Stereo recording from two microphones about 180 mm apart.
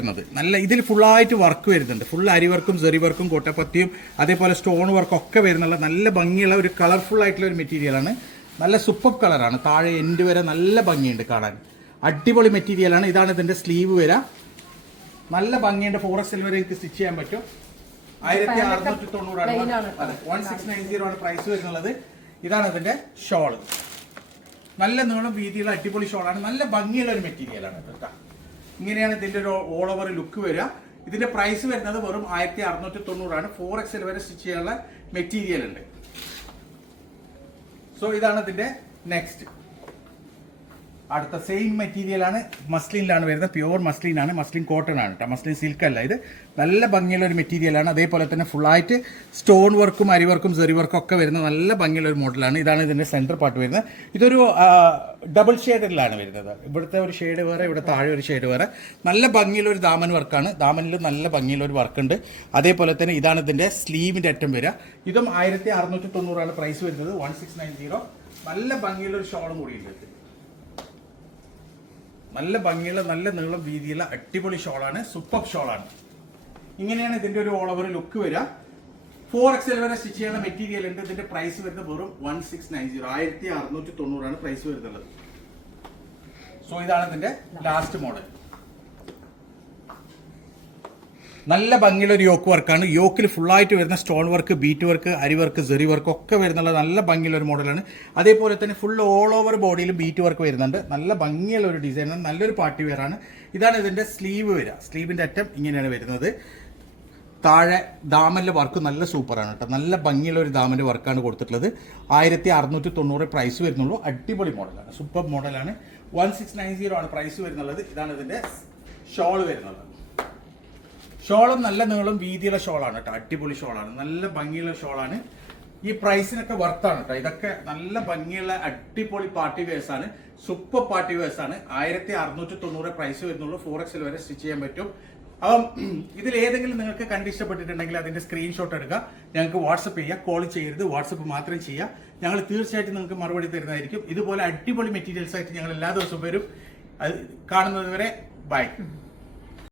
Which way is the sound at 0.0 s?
65° right (ahead or behind).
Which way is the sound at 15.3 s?
35° right (ahead or behind).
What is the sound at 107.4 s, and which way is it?
A man's voice, 65° right (ahead or behind).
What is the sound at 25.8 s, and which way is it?
Speech, 70° right (ahead or behind).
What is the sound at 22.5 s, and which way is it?
Speech, 25° right (ahead or behind).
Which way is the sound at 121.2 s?
25° right (ahead or behind).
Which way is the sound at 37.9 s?
15° right (ahead or behind).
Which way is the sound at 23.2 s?
40° right (ahead or behind).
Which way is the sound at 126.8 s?
10° right (ahead or behind).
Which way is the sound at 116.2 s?
30° right (ahead or behind).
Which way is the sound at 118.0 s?
15° right (ahead or behind).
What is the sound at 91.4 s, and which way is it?
A man's voice, 50° right (ahead or behind).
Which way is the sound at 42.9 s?
60° right (ahead or behind).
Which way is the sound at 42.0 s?
30° right (ahead or behind).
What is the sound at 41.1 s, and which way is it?
Speech, 10° right (ahead or behind).